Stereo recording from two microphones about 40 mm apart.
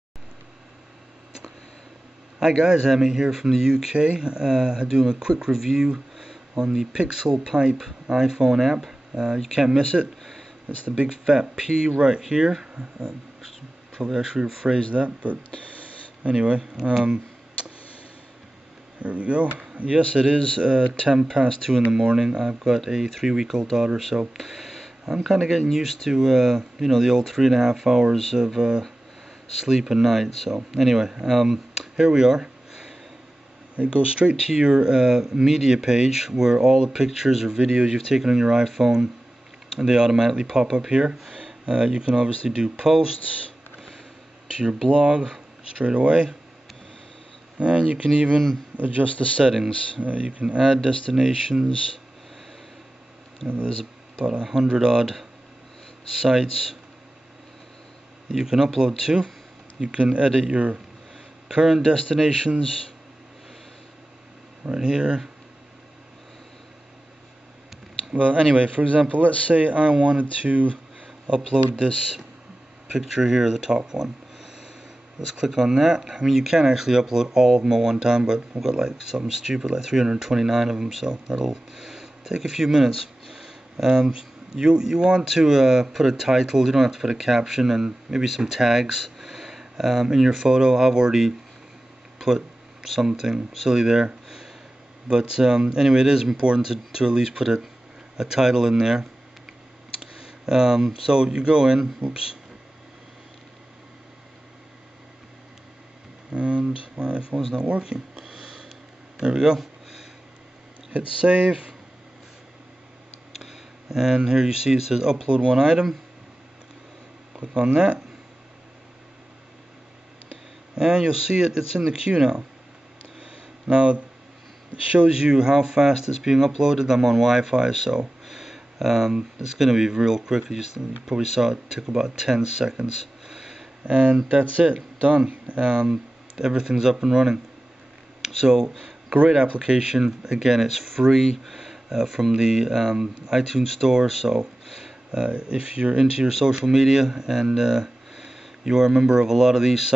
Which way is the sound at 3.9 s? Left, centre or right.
Right.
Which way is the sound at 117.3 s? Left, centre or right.
Right.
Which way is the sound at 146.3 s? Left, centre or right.
Centre.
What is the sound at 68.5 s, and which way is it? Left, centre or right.
A man's voice, right.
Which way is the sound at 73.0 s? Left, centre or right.
Centre.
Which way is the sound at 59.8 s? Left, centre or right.
Right.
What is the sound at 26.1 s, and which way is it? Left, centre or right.
Speech, centre.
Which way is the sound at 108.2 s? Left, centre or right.
Centre.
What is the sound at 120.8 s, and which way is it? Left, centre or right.
Speech, centre.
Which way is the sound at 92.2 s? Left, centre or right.
Centre.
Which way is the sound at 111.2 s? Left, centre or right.
Right.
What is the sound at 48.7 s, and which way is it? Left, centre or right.
A man's voice, right.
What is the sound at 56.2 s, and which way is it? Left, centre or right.
Speech, centre.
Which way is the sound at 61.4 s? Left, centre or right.
Centre.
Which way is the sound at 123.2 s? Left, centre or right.
Right.